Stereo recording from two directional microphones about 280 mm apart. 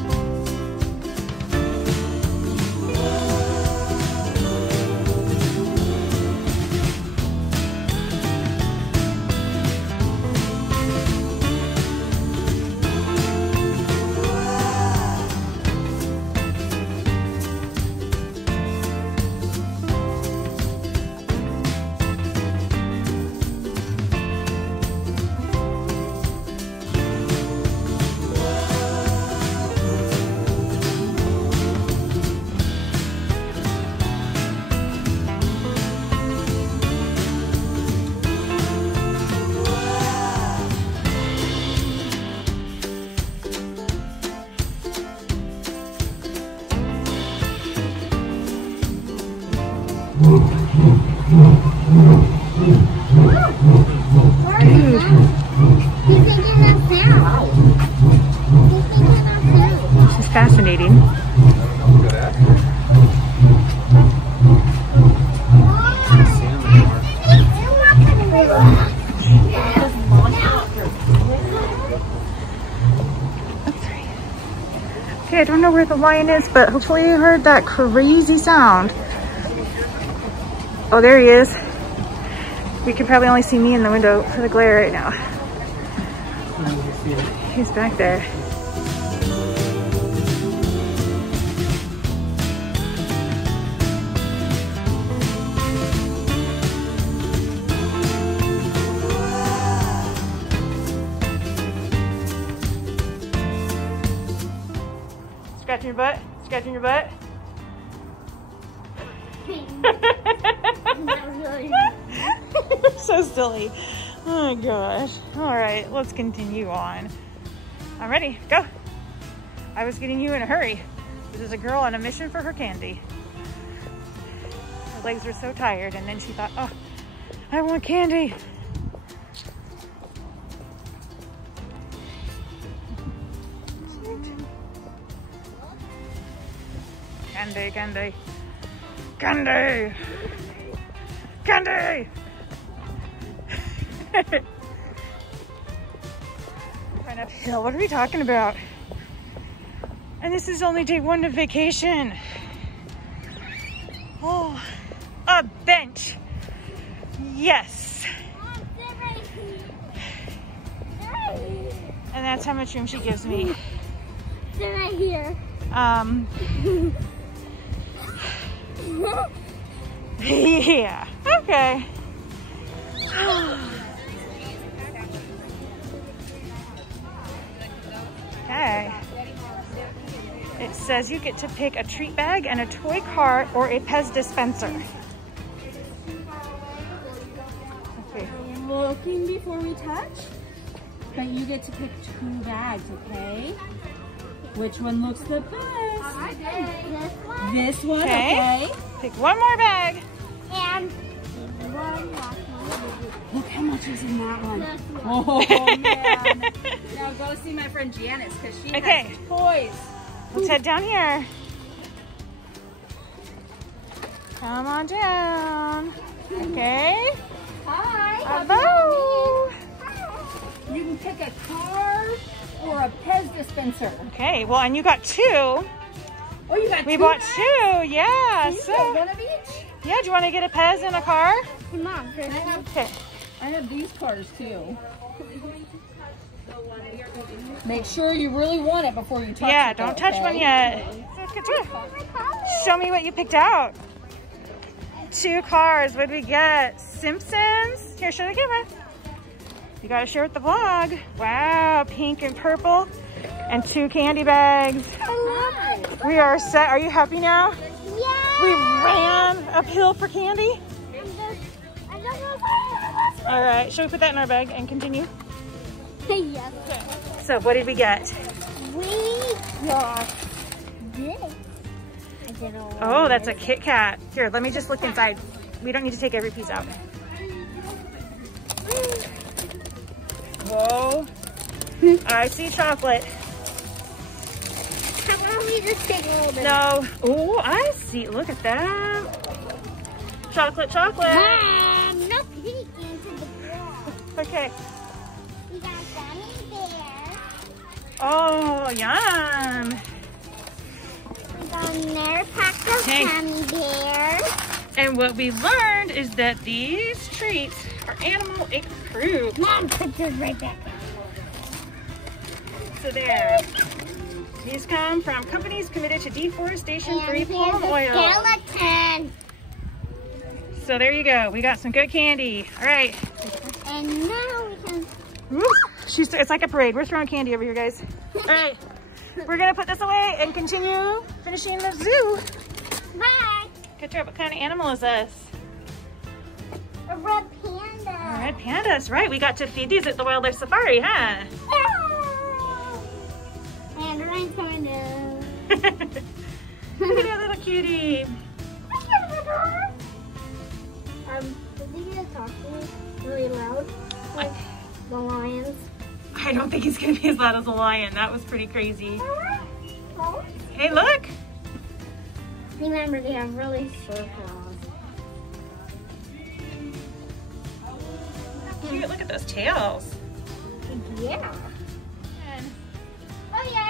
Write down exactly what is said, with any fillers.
This is fascinating. Okay, I don't know where the lion is, but hopefully you heard that crazy sound. Oh, there he is. We can probably only see me in the window for the glare right now. He's back there. Scratching your butt? Scratching your butt? So silly. Oh my gosh. All right, let's continue on. I'm ready. Go. I was getting you in a hurry. This is a girl on a mission for her candy. Her legs were so tired, and then she thought, oh, I want candy. Candy, candy, candy, candy. Right uphill. What are we talking about? And this is only day one of vacation. Oh, a bench. Yes. And that's how much room she gives me. They're right here. Um. Yeah. Okay. Okay. It says you get to pick a treat bag and a toy cart or a Pez dispenser. Okay. Looking before we touch? But you get to pick two bags, okay? Which one looks the best? This one. This one, okay. okay. Pick one more bag. And one last one. Look how much is in that one. Oh, man. Now go see my friend Janice because she okay. has toys. Let's head down here. Come on down. Okay. Hi. Hello. You can pick a car or a Pez dispenser. Okay. Well, and you got two. Oh, you got we two? We bought bags? two. Yeah. Can you so. Get one of each? Yeah. Do you want to get a Pez and a car? Come on. Can I have, okay. I have these cars too. Make sure you really want it before you touch yeah, it. Yeah. Don't though, touch okay? one yet. Show me what you picked out. Two cars. What did we get? Simpsons. Here, show the camera. You gotta share with the vlog. Wow, pink and purple, and two candy bags. We are set. Are you happy now? Yeah. We ran uphill for candy. All right. Shall we put that in our bag and continue? Yes. Okay. So, what did we get? We got this. Oh, that's a Kit Kat. Here, let me just look inside. We don't need to take every piece out. Whoa. I see chocolate. How about we just take a little bit? No. Oh, I see. Look at that. Chocolate, chocolate. Um, no peeking into the wall. Okay. We got gummy bears. Oh, yum. Another pack of okay. gummy bears. And what we learned is that these treats are animal approved. Mom, put this right back. So there. These come from companies committed to deforestation-free palm oil. Skeleton. So there you go. We got some good candy. All right. And now we can. Woo. She's. It's like a parade. We're throwing candy over here, guys. All right. We're gonna put this away and continue finishing the zoo. Bye. Good job. What kind of animal is this? A red panda. A red pandas, right? We got to feed these at the wildlife safari, huh? And the rain's coming down. Look at that little cutie. Um, did he get to talk to me really loud? Like I, the lions. I don't think he's gonna be as loud as a lion. That was pretty crazy. Oh. Hey, look! Remember, they have really short claws. Cute, look at those tails. Yeah.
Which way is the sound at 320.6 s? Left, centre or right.
Centre.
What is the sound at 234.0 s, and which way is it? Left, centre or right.
Speech, centre.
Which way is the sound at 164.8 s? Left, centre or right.
Centre.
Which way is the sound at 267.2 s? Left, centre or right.
Centre.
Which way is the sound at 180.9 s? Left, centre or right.
Centre.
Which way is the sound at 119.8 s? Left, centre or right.
Centre.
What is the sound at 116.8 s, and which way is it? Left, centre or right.
Music, centre.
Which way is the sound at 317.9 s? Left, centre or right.
Centre.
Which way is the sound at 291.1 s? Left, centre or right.
Left.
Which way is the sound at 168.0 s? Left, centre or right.
Centre.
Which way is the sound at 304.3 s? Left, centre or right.
Centre.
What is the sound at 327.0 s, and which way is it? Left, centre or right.
Speech, centre.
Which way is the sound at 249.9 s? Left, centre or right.
Centre.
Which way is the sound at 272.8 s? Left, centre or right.
Centre.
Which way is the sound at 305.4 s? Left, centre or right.
Centre.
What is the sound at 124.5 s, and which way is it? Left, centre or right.
Speech, centre.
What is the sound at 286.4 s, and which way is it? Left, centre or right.
Speech, centre.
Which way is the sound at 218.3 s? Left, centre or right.
Centre.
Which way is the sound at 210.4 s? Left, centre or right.
Centre.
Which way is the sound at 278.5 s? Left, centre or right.
Centre.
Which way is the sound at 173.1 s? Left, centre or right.
Centre.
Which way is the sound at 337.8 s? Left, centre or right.
Centre.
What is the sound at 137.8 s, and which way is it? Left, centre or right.
Speech, centre.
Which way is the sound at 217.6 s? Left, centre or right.
Left.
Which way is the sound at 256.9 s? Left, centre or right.
Centre.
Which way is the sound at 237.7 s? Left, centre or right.
Centre.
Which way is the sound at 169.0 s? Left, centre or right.
Centre.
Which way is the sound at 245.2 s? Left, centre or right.
Centre.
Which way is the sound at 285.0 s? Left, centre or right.
Left.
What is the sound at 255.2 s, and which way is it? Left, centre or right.
Speech, left.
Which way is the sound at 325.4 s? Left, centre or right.
Centre.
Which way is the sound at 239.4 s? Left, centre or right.
Centre.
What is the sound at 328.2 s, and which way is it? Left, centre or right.
Speech, centre.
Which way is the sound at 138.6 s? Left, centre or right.
Centre.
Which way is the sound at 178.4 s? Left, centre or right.
Centre.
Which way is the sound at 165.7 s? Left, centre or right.
Centre.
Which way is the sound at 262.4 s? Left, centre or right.
Centre.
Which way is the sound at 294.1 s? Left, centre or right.
Centre.